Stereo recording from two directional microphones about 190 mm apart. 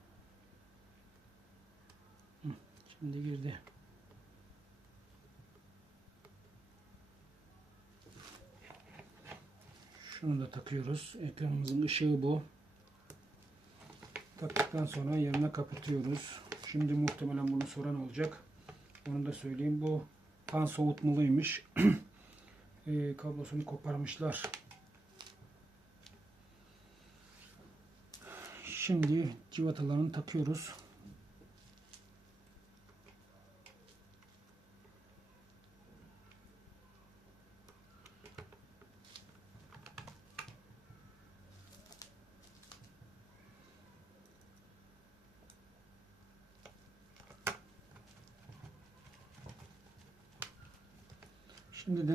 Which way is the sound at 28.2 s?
10° right (ahead or behind).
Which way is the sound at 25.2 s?
25° right (ahead or behind).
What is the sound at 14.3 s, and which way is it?
Speech, 15° right (ahead or behind).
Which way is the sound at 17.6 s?
Centre (ahead or behind).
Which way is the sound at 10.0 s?
25° right (ahead or behind).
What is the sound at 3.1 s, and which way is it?
Speech, 30° right (ahead or behind).